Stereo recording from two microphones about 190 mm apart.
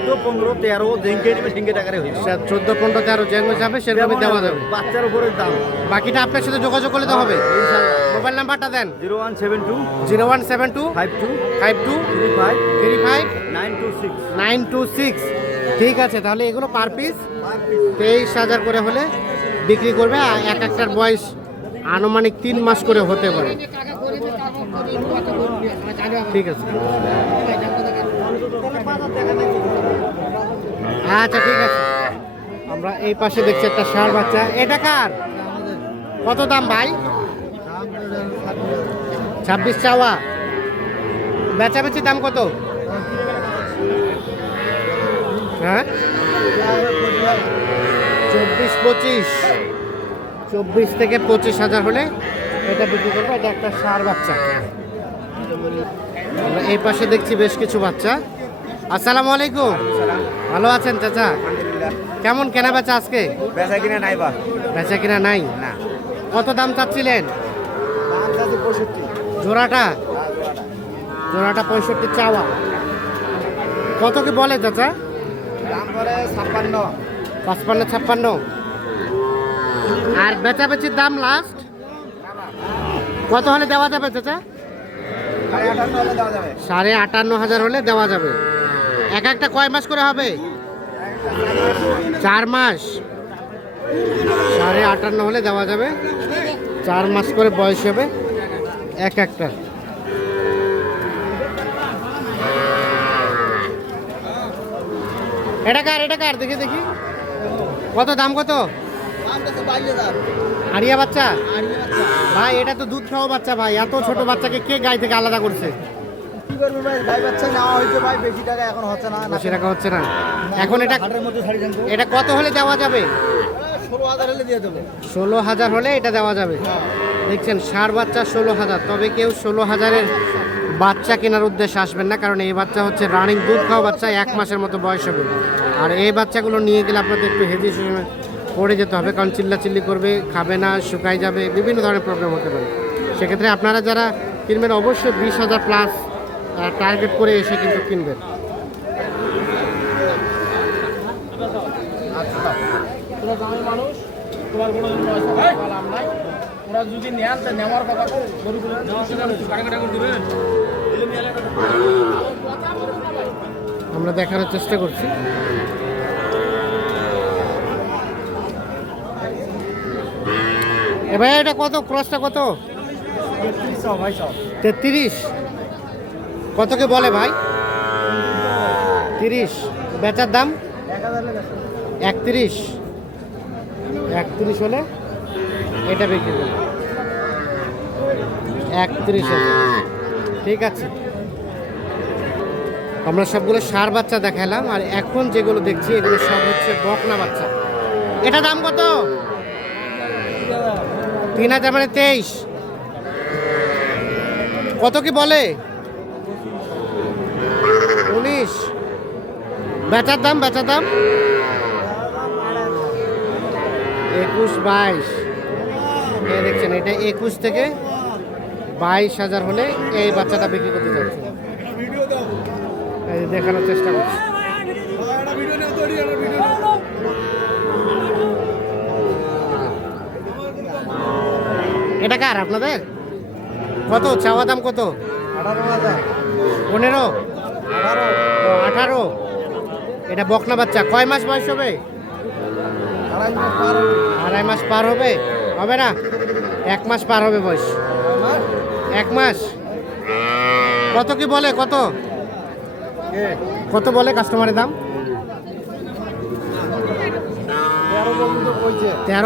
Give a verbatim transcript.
পনেরো তেরো যেঙ্গে নেবে সেঙ্গে টাকারে হয়েছে চোদ্দ পনেরো তেরো যেঙ্গে যাবে সেরকমই দেওয়া যাবে বাচ্চার উপরে দাম বাকিটা আপনার সাথে যোগাযোগ করলে তো হবে মোবাইল নাম্বারটা দেন zero one seven two zero one seven two five two five two three five three five nine two six nine two six ঠিক আছে তাহলে এগুলো পার পিস তেইশ হাজার করে হলে বিক্রি করবে আর এক একটার বয়স আনুমানিক তিন মাস করে হতে পারে ঠিক আছে আচ্ছা ঠিক আছে আমরা এই পাশে দেখছি একটা ষাঁড় বাচ্চা এটা কার কত দাম ভাই ছাব্বিশ চাওয়া বেচাবেচি দাম কত হ্যাঁ চব্বিশ পঁচিশ চব্বিশ থেকে পঁচিশ হাজার হলে এটা বিক্রি করবো এটা একটা ষাঁড় বাচ্চা আমরা এই পাশে দেখছি বেশ কিছু বাচ্চা আসসালামু আলাইকুম ভালো আছেন চাচা কেমন কেনা বেচা আজকে বেচা কিনা নাই বা বেচা কিনা নাই না কত দাম চাচ্ছিলেন জোড়াটা জোড়াটা পঁয়ষট্টি চাওয়া কত কি বলে চাচা দাম বলে ছাপ্পান্ন পাঁচপান্ন ছাপ্পান্ন আর বেচা বেচির দাম লাস্ট কত হলে দেওয়া যাবে চাচা সাড়ে আটান্ন হাজার হলে দেওয়া যাবে এক একটা কয় মাস করে হবে চার মাস সাড়ে আটান্ন হলে দেওয়া যাবে চার মাস করে বয়স হবে এক একটা এটা কার এটা কার দেখি দেখি কত দাম কত আরিয়া বাচ্চা ভাই এটা তো দুধ খাওয়া বাচ্চা ভাই এত ছোট বাচ্চাকে কে গাই থেকে আলাদা করছে কি করবে ভাই গাই বাচ্চা নেওয়া হইছে ভাই বেশি টাকা এখন হচ্ছে না বেশি টাকা হচ্ছে না এখন এটা এটা কত হলে দেওয়া যাবে ষোলো হাজার হলে দিয়ে দেবো ষোলো হাজার হলে এটা দেওয়া যাবে দেখছেন ষাঁড় বাচ্চা ষোলো হাজার তবে কেউ ষোলো হাজারের বাচ্চা কেনার উদ্দেশ্যে আসবেন না কারণ এই বাচ্চা হচ্ছে রানিং দুধ খাওয়া বাচ্চা এক মাসের মতো বয়স হবে আর এই বাচ্চাগুলো নিয়ে গেলে আপনাদের একটু হেজি পড়ে যেতে হবে কারণ চিল্লাচিল্লি করবে খাবে না শুকাই যাবে বিভিন্ন ধরনের প্রবলেম হতে পারে সেক্ষেত্রে আপনারা যারা কিনবেন অবশ্যই বিশ হাজার প্লাস টার্গেট করে এসে কিন্তু কিনবেন আমরা দেখানোর চেষ্টা করছি এ ভাই এটা কত ক্রসটা কত তেত্রিশ কত কে বলে ভাই তিরিশ বেচার দাম একত্রিশ একত্রিশ হলে এটা বিক্রি করবে একত্রিশ হাজার ঠিক আছে আমরা সবগুলো ষাঁড় বাচ্চা দেখালাম আর এখন যেগুলো দেখছি এগুলো সব হচ্ছে বকনা বাচ্চা এটা দাম কত তিন হাজার মানে তেইশ কত কি বলে উনিশ বেচার দাম বেচার দাম একুশ বাইশ দেখছেন এটা একুশ থেকে বাইশ হাজার হলে এই বাচ্চাটা বিক্রি করতে যাচ্ছে দেখানোর চেষ্টা করছি এটা কার আপনাদের কত চাওয়া দাম কত পনেরো আঠারো এটা বকনা বাচ্চা কয় মাস বয়স হবে আড়াই মাস পার হবে হবে না এক মাস পার হবে বয়স এক মাস কত কি বলে কত কত বলে কাস্টমারের দাম তেরো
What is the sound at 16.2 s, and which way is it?
Speech, 30° left (ahead or behind).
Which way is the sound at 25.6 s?
55° right (ahead or behind).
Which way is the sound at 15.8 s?
20° left (ahead or behind).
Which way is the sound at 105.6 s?
5° left (ahead or behind).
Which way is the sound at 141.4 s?
Centre (ahead or behind).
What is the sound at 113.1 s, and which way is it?
Speech, 15° left (ahead or behind).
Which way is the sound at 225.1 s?
40° right (ahead or behind).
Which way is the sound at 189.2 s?
15° left (ahead or behind).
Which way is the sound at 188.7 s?
5° left (ahead or behind).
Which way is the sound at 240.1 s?
Centre (ahead or behind).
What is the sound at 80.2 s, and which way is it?
Speech, 5° right (ahead or behind).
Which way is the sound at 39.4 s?
5° left (ahead or behind).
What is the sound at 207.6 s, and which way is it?
Music, 20° left (ahead or behind).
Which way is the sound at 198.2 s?
5° left (ahead or behind).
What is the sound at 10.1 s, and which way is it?
A man's voice, centre (ahead or behind).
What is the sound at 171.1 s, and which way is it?
A man's voice, 5° left (ahead or behind).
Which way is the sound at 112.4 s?
5° left (ahead or behind).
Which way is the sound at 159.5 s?
55° left (ahead or behind).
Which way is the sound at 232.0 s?
Centre (ahead or behind).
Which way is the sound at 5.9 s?
5° left (ahead or behind).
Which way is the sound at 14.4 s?
10° left (ahead or behind).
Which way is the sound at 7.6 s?
25° left (ahead or behind).